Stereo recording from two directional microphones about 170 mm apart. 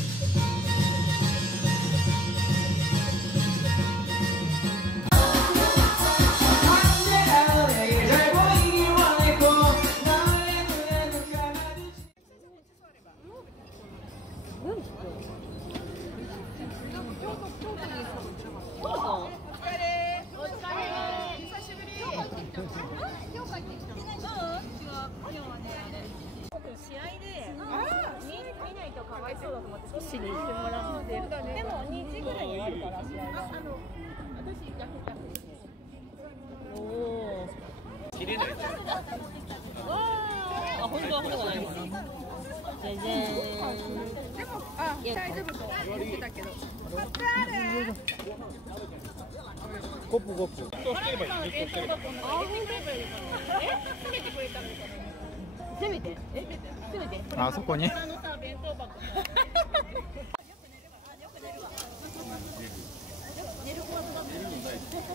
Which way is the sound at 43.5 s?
35° right (ahead or behind).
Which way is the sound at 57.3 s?
20° left (ahead or behind).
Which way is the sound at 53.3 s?
60° right (ahead or behind).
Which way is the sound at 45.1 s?
5° right (ahead or behind).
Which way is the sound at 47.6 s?
45° left (ahead or behind).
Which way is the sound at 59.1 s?
70° right (ahead or behind).